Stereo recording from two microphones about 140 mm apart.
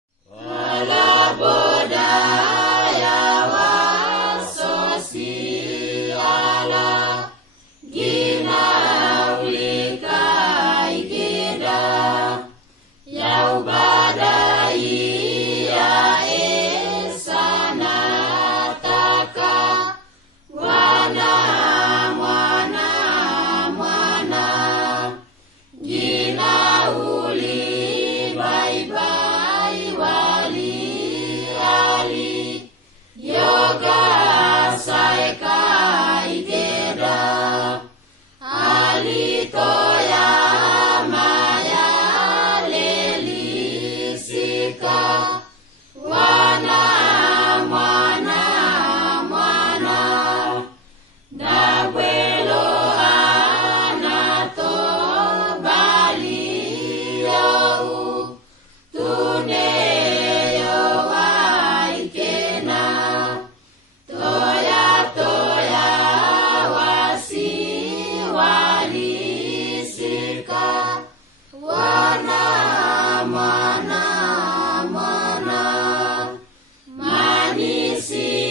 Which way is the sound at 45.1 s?
35° right (ahead or behind).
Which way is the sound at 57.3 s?
35° right (ahead or behind).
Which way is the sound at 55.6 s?
40° right (ahead or behind).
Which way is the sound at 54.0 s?
40° right (ahead or behind).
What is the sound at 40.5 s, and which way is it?
Choir, 35° right (ahead or behind).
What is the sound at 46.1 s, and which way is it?
Choir, 35° right (ahead or behind).